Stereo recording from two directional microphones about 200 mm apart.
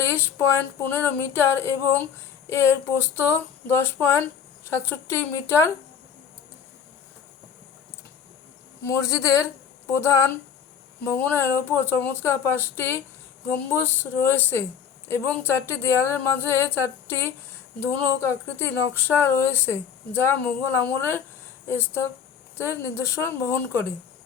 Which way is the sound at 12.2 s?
10° left (ahead or behind).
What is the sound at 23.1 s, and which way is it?
Speech, 15° left (ahead or behind).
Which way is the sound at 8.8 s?
15° left (ahead or behind).